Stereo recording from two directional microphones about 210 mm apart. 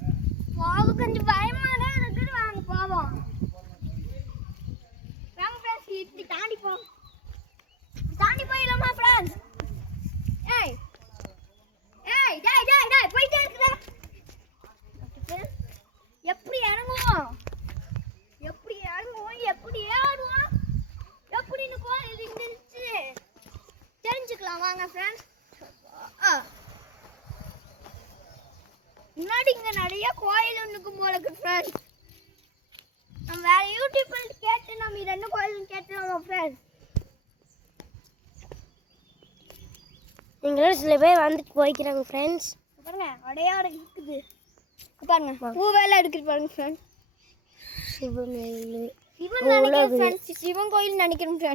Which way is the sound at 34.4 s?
20° right (ahead or behind).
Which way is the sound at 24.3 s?
45° right (ahead or behind).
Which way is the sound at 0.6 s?
5° left (ahead or behind).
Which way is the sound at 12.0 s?
40° left (ahead or behind).